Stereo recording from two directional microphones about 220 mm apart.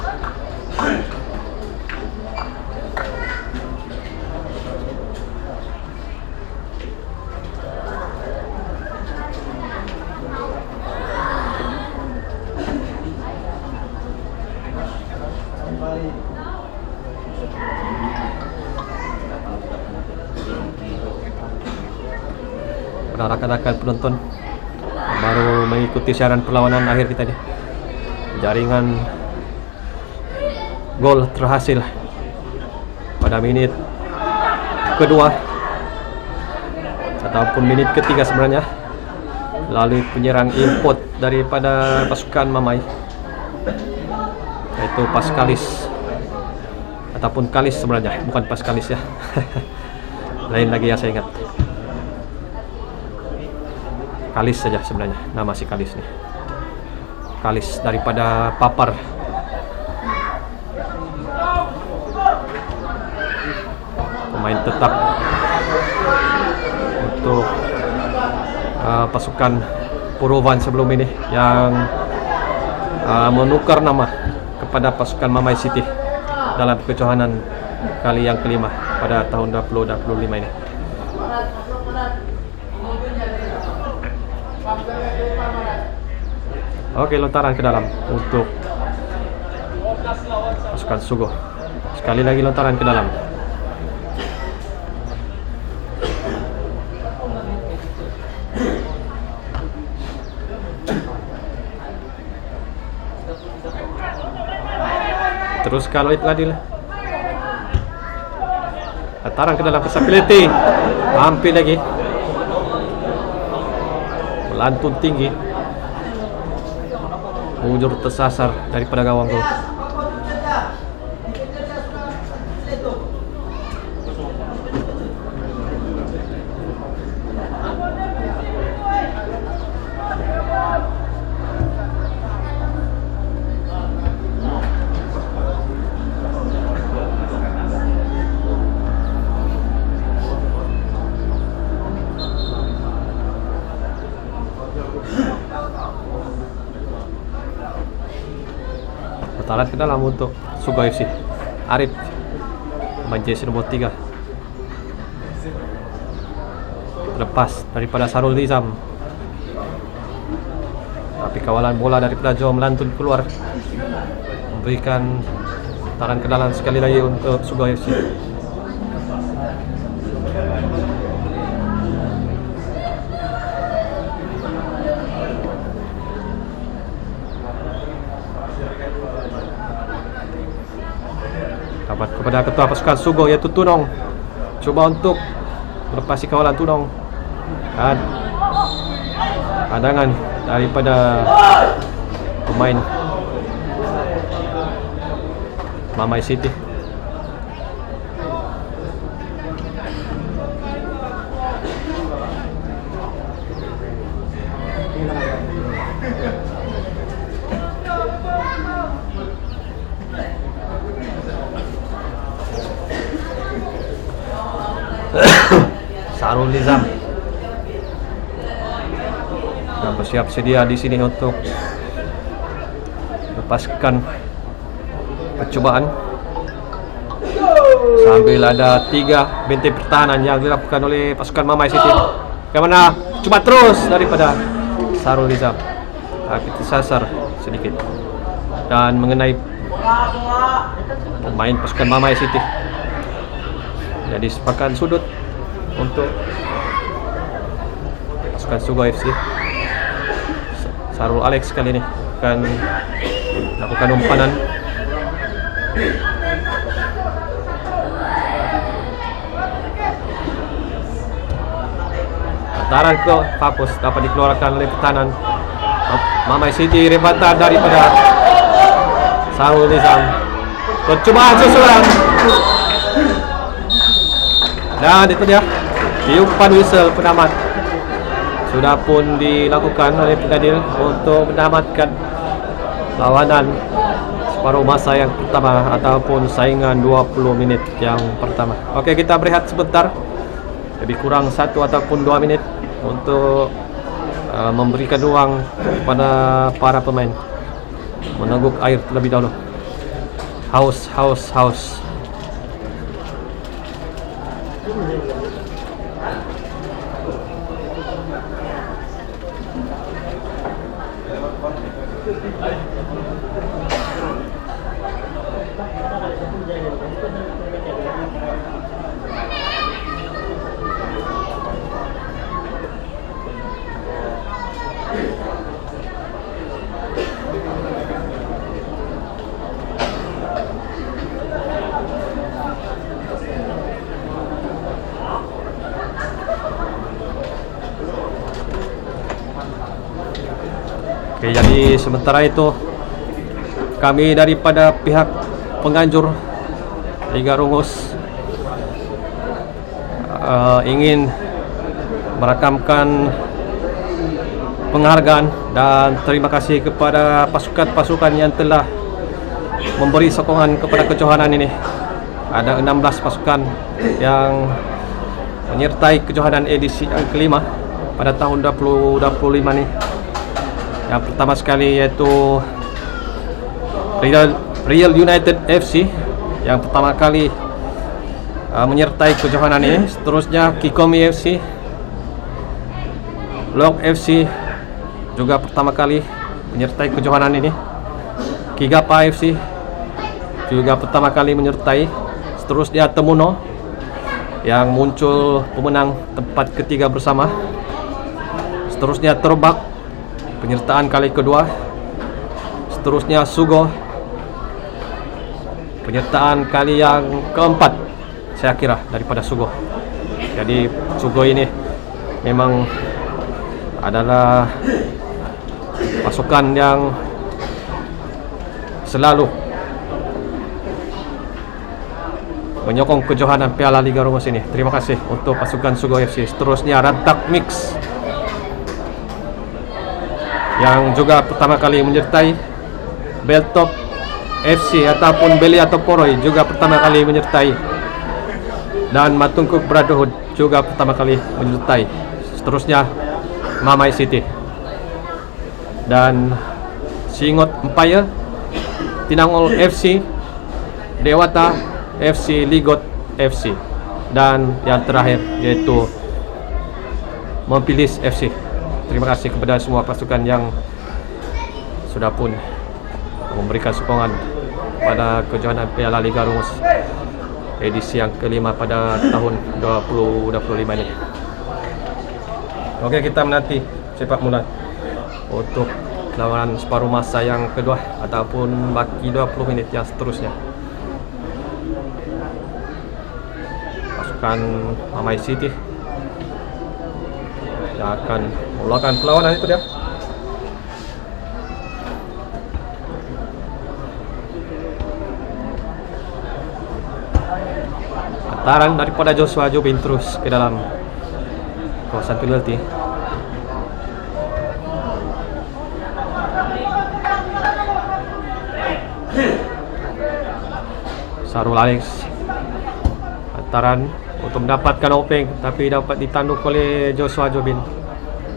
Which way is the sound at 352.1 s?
25° left (ahead or behind).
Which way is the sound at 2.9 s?
20° left (ahead or behind).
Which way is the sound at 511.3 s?
25° left (ahead or behind).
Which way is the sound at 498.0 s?
20° left (ahead or behind).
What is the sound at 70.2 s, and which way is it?
A man's voice, 25° left (ahead or behind).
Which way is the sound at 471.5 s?
20° left (ahead or behind).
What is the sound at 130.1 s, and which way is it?
Vehicle, 20° left (ahead or behind).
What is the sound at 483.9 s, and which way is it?
Speech, 20° left (ahead or behind).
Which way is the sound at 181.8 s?
20° left (ahead or behind).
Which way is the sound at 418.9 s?
25° left (ahead or behind).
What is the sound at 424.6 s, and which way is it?
A man's voice, 20° left (ahead or behind).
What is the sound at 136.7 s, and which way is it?
Bird, 25° left (ahead or behind).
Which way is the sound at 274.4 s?
20° left (ahead or behind).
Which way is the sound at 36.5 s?
20° left (ahead or behind).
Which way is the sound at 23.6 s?
25° left (ahead or behind).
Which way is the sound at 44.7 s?
20° left (ahead or behind).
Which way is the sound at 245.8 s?
20° left (ahead or behind).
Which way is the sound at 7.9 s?
20° left (ahead or behind).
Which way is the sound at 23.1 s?
25° left (ahead or behind).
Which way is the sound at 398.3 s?
25° left (ahead or behind).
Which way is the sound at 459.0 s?
20° left (ahead or behind).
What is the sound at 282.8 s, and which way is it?
A man's voice, 25° left (ahead or behind).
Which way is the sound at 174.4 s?
20° left (ahead or behind).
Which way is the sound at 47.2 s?
30° left (ahead or behind).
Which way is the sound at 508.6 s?
15° left (ahead or behind).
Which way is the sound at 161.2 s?
25° left (ahead or behind).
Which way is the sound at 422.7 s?
25° left (ahead or behind).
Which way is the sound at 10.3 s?
20° left (ahead or behind).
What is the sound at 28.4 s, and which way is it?
A man's voice, 20° left (ahead or behind).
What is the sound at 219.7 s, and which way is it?
A man's voice, 25° left (ahead or behind).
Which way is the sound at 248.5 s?
20° left (ahead or behind).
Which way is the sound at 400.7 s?
25° left (ahead or behind).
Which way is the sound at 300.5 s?
25° left (ahead or behind).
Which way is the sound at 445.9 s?
20° left (ahead or behind).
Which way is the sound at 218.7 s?
20° left (ahead or behind).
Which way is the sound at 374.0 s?
20° left (ahead or behind).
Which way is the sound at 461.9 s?
20° left (ahead or behind).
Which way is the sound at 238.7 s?
20° left (ahead or behind).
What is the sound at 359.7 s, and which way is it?
A man's voice, 20° left (ahead or behind).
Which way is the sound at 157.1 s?
25° left (ahead or behind).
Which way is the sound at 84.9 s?
20° left (ahead or behind).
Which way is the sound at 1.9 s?
20° left (ahead or behind).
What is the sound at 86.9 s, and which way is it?
A man's voice, 25° left (ahead or behind).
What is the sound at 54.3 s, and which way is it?
A man's voice, 25° left (ahead or behind).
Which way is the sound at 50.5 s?
20° left (ahead or behind).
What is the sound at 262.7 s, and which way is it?
A man's voice, 20° left (ahead or behind).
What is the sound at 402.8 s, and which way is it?
A man's voice, 25° left (ahead or behind).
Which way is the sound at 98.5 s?
20° left (ahead or behind).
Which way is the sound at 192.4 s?
20° left (ahead or behind).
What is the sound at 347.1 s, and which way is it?
A man's voice, 25° left (ahead or behind).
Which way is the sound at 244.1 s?
20° left (ahead or behind).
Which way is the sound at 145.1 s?
20° left (ahead or behind).